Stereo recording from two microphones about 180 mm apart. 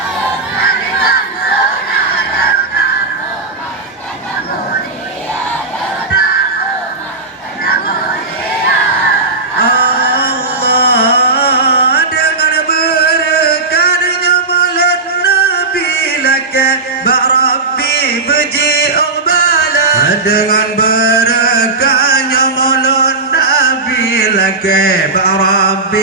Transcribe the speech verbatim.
Dengan berkahnya Maulana Nabi laki Rabbi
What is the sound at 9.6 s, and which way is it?
Music, 60° left (ahead or behind).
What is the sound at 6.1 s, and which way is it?
Music, 65° left (ahead or behind).